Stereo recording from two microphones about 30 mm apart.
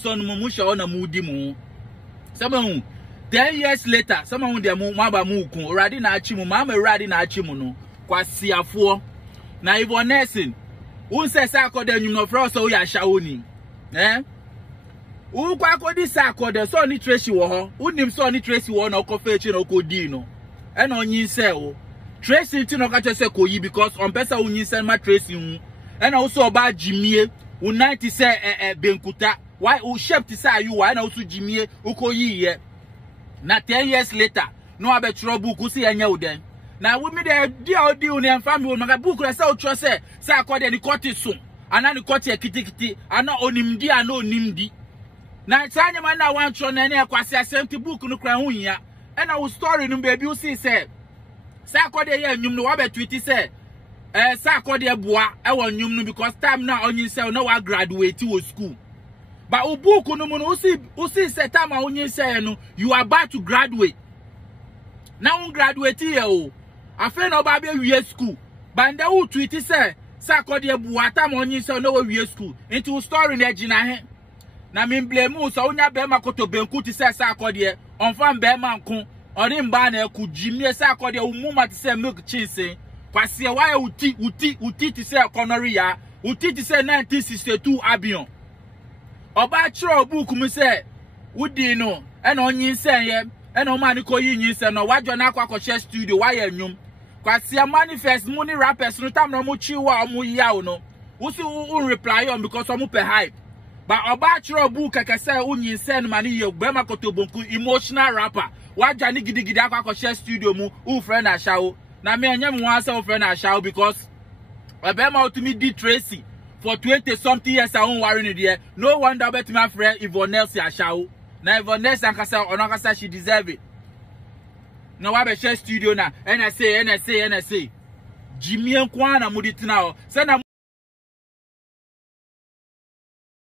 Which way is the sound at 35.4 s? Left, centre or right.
Right.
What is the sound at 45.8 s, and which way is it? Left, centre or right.
Speech, right.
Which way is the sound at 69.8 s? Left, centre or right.
Left.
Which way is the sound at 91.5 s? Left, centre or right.
Right.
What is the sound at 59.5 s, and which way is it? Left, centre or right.
A woman's voice, right.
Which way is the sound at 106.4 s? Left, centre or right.
Right.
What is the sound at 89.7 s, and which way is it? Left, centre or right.
Speech, right.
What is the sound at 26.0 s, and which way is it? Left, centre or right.
Speech, right.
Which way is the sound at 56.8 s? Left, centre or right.
Right.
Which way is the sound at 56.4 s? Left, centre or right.
Right.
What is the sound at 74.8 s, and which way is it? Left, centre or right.
A man's voice, right.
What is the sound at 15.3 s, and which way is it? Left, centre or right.
A man's voice, right.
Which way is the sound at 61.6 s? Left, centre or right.
Right.